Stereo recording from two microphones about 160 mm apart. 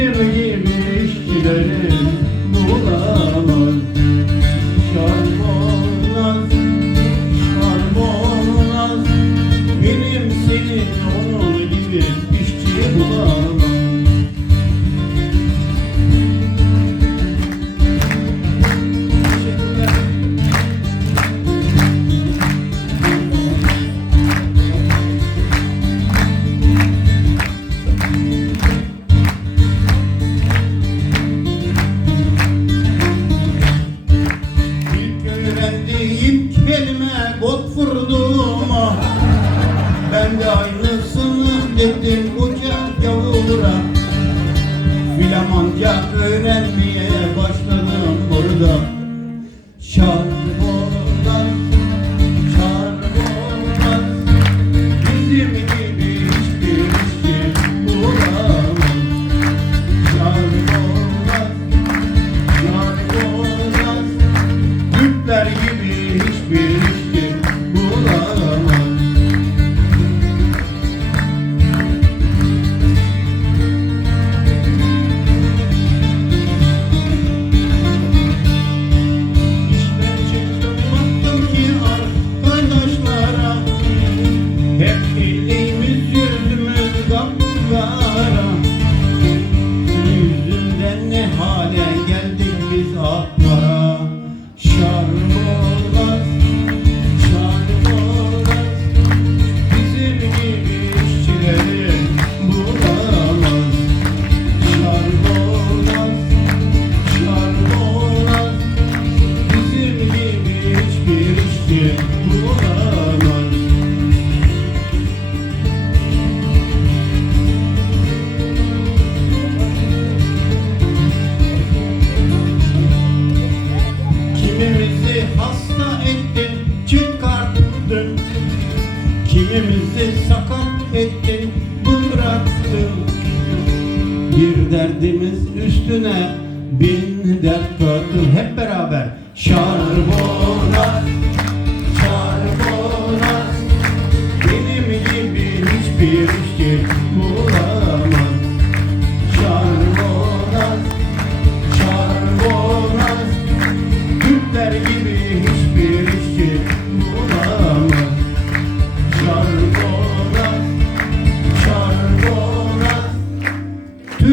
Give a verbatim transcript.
Gibi işçilerim bulamaz. Şarboğaz, şarboğaz, benim senin onun gibi işçi bulamaz. Bot vurduma, ben de aynısını dedim koca gavura. Flamanca öğrenmeye başladım burada. Şarboğaz, şarboğaz, bizim gibi hiçbir işçi bulamaz. Şarboğaz, şarboğaz, Türkler gibi hiçbir işçi bulamaz. İşten çıktım baktım ki arkadaşlara, hep elimiz yüzümüz kapkara. Yüzünden ne hale geldik biz aklara. Şarboğaz, şarboğaz, bizim gibi işçileri bulamaz. Şarboğaz, şarboğaz, bizim gibi hiçbir işçi bulamaz. Kimimizi hasta ettin, çıkarttın. Kimimizi sakat ettin, bıraktın. Bir derdimiz üstüne bin dert kattın. Hep beraber. Şarboğaz, şarboğaz, benim gibi hiçbir işçi bulamaz. Şarboğaz, şarboğaz, Türkler gibi hiçbir işçi bulamaz. Şarboğaz, şarboğaz,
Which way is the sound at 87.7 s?
20° right (ahead or behind).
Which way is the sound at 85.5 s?
20° right (ahead or behind).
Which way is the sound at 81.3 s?
20° right (ahead or behind).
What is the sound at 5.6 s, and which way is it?
Music, 25° right (ahead or behind).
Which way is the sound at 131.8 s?
20° right (ahead or behind).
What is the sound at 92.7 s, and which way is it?
Music, 20° right (ahead or behind).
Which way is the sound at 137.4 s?
20° right (ahead or behind).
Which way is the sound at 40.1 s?
25° right (ahead or behind).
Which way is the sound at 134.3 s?
20° right (ahead or behind).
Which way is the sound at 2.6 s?
25° right (ahead or behind).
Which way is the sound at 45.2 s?
20° right (ahead or behind).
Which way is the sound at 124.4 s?
25° right (ahead or behind).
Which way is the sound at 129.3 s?
20° right (ahead or behind).